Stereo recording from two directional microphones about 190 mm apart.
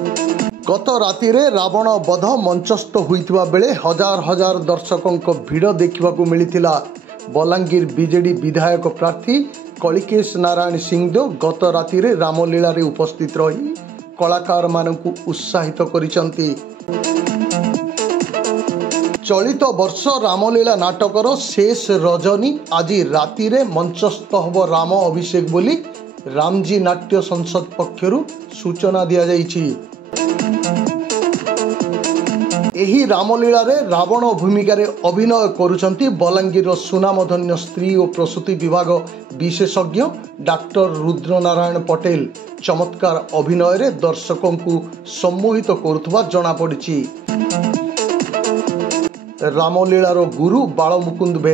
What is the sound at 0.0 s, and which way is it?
Music, 45° right (ahead or behind).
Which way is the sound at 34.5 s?
5° right (ahead or behind).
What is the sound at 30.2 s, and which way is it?
Music, 50° right (ahead or behind).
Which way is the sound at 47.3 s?
50° right (ahead or behind).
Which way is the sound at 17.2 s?
50° right (ahead or behind).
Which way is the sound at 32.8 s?
10° right (ahead or behind).